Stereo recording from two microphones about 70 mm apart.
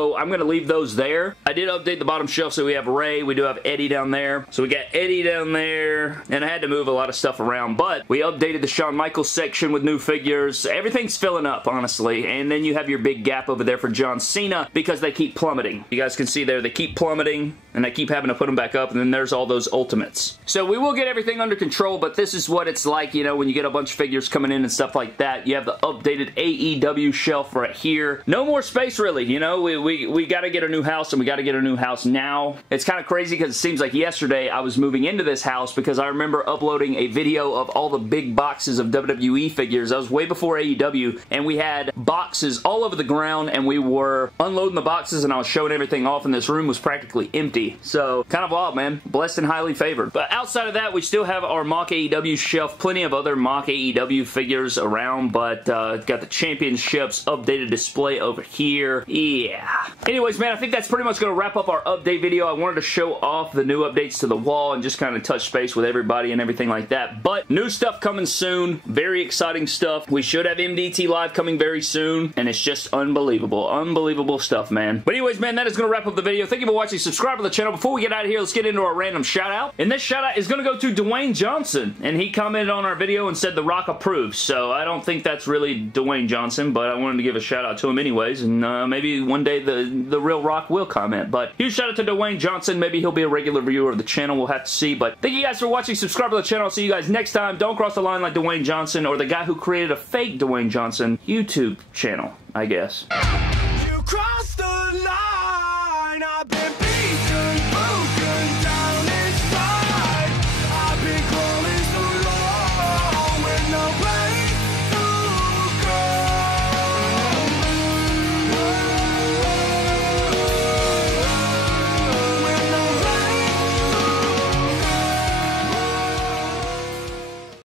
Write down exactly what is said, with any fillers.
So I'm going to leave those there. I did update the bottom shelf, so we have Rey. We do have Eddie down there. So we got Eddie down there, and I had to move a lot of stuff around, but we updated the Shawn Michaels section with new figures. Everything's filling up, honestly, and then you have your big gap over there for John Cena because they keep plummeting. You guys can see there, they keep plummeting, and I keep having to put them back up, and then there's all those Ultimates. So we will get everything under control, but this is what it's like, you know, when you get a bunch of figures coming in and stuff like that. You have the updated A E W shelf right here. No more space, really, you know. We, we, we got to get a new house, and we got to get a new house now. It's kind of crazy because it seems like yesterday I was moving into this house because I remember uploading a video of all the big boxes of W W E figures. That was way before A E W, and we had boxes all over the ground, and we were unloading the boxes, and I was showing everything off, and this room was practically empty. So, kind of wild, man. Blessed and highly favored. But outside of that, we still have our mock A E W shelf. Plenty of other mock A E W figures around, but uh, got the championships, updated display over here. Yeah. Anyways, man, I think that's pretty much going to wrap up our update video. I wanted to show off the new updates to the wall and just kind of touch base with everybody and everything like that. But new stuff coming soon. Very exciting stuff. We should have M D T Live coming very soon, and it's just unbelievable. Unbelievable stuff, man. But anyways, man, that is going to wrap up the video. Thank you for watching. Subscribe to the channel. Before we get out of here, let's get into our random shout out. And this shout out is going to go to Dwayne Johnson, and he commented on our video and said The Rock approves. So I don't think that's really Dwayne Johnson, but I wanted to give a shout out to him anyways, and uh, maybe one day the, the real Rock will comment. But huge shout out to Dwayne Johnson. Maybe he'll be a regular viewer of the channel. We'll have to see. But thank you guys for watching. Subscribe to the channel. I'll see you guys next time. Don't cross the line like Dwayne Johnson or the guy who created a fake Dwayne Johnson YouTube channel, I guess. You crossed the line. I've been beaten, broken down inside. I've been crawling so long with no place to go. With no place to go.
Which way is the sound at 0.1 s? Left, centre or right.
Centre.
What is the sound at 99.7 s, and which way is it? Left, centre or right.
A man's voice, centre.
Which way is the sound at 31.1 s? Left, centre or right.
Centre.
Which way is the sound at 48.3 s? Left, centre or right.
Centre.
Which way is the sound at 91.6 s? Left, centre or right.
Centre.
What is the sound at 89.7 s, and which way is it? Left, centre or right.
A man's voice, right.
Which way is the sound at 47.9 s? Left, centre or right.
Right.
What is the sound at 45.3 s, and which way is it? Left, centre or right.
Speech, centre.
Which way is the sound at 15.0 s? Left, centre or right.
Centre.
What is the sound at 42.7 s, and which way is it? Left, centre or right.
Speech, centre.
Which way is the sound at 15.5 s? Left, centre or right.
Centre.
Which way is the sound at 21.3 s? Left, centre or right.
Centre.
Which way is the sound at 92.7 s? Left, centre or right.
Centre.